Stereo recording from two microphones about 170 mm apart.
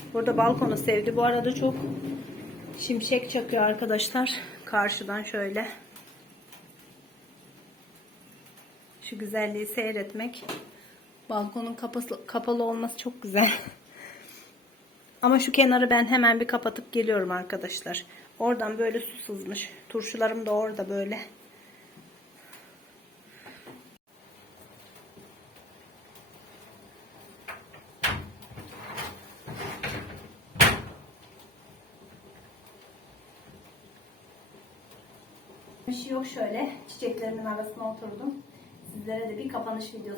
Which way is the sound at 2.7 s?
55° left (ahead or behind).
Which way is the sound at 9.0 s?
10° left (ahead or behind).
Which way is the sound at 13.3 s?
45° left (ahead or behind).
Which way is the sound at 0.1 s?
10° left (ahead or behind).